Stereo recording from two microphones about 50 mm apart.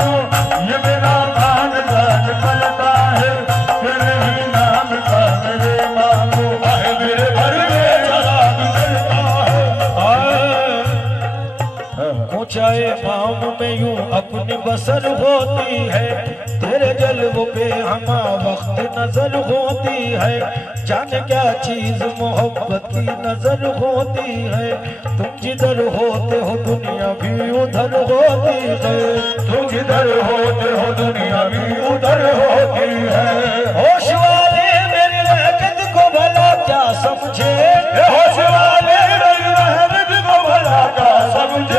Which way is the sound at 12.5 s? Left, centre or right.
Left.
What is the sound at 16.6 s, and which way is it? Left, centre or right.
Music, left.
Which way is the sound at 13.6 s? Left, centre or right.
Left.